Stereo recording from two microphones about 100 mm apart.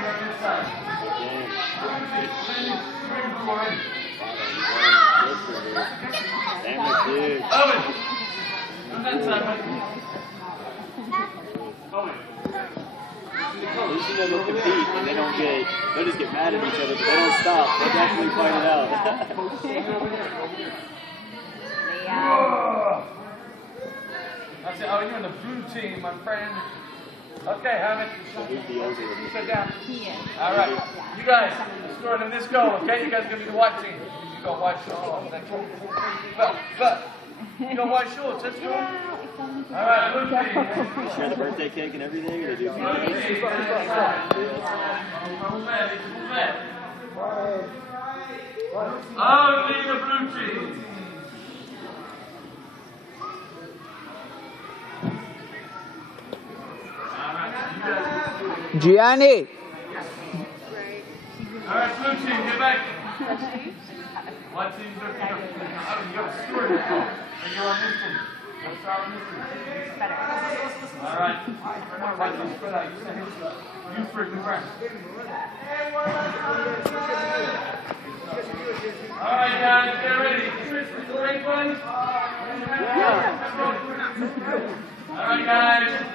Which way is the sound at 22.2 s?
Centre (ahead or behind).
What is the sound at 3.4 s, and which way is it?
Speech, centre (ahead or behind).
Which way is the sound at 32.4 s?
5° left (ahead or behind).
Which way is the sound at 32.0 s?
10° right (ahead or behind).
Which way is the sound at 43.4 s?
Centre (ahead or behind).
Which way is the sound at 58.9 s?
55° left (ahead or behind).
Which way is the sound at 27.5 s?
5° right (ahead or behind).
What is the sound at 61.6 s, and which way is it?
A man's voice, centre (ahead or behind).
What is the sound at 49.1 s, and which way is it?
A man's voice, centre (ahead or behind).